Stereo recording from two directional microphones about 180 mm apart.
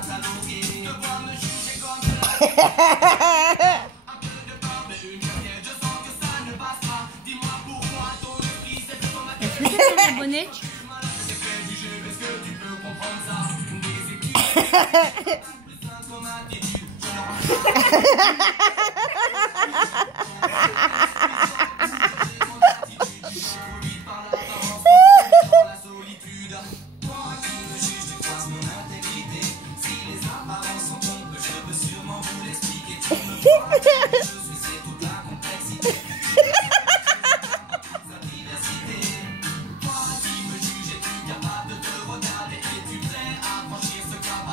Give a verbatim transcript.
Est-ce que c'est ton abonné?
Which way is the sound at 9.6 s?
35° right (ahead or behind).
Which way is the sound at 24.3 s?
15° right (ahead or behind).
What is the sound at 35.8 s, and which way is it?
Music, 25° right (ahead or behind).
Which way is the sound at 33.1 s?
20° right (ahead or behind).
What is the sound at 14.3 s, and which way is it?
Cough, 30° right (ahead or behind).